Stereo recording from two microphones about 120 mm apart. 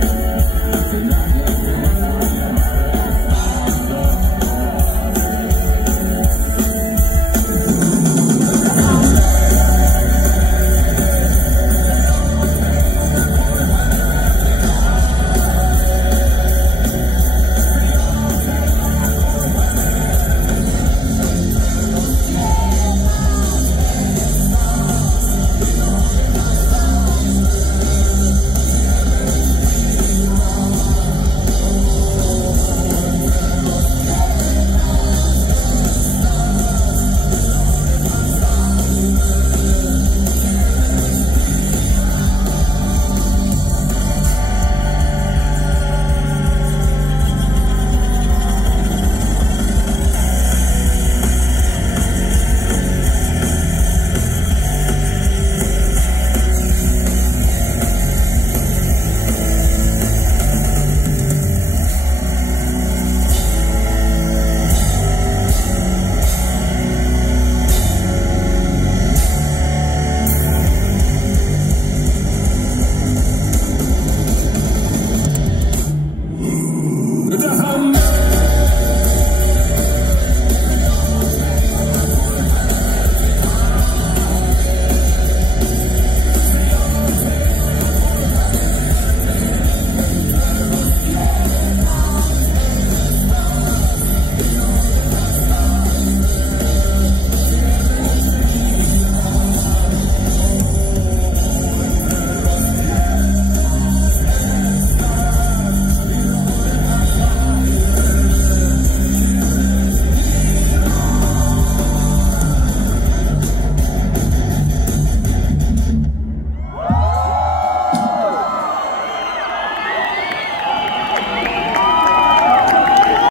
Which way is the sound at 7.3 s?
35° right (ahead or behind).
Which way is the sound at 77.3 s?
35° right (ahead or behind).